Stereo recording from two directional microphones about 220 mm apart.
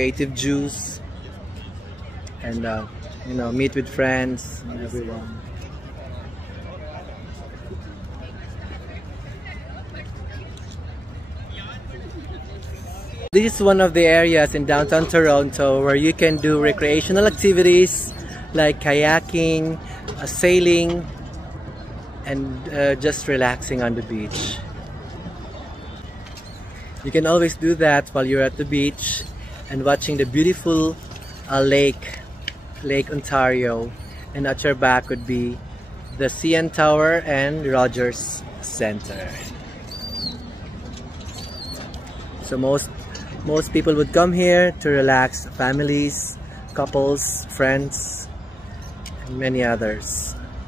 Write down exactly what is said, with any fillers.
creative juice, and uh, you know, meet with friends and everyone. This is one of the areas in downtown Toronto where you can do recreational activities like kayaking, uh, sailing, and uh, just relaxing on the beach. You can always do that while you're at the beach and watching the beautiful uh, lake, Lake Ontario, and at your back would be the C N Tower and Rogers Centre. So most most people would come here to relax, families, couples, friends, and many others.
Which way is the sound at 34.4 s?
10° left (ahead or behind).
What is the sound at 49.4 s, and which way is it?
Speech, 10° left (ahead or behind).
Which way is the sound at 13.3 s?
5° left (ahead or behind).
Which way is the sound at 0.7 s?
20° left (ahead or behind).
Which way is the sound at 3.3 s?
5° left (ahead or behind).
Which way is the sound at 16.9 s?
5° left (ahead or behind).